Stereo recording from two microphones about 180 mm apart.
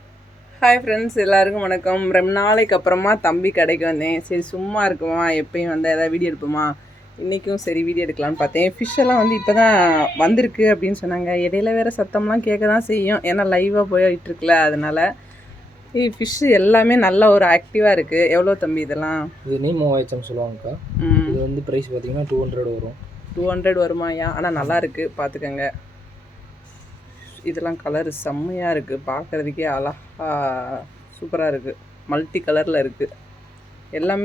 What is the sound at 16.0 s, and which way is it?
A woman's voice, 25° left (ahead or behind).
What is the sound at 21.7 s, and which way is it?
Speech, 25° right (ahead or behind).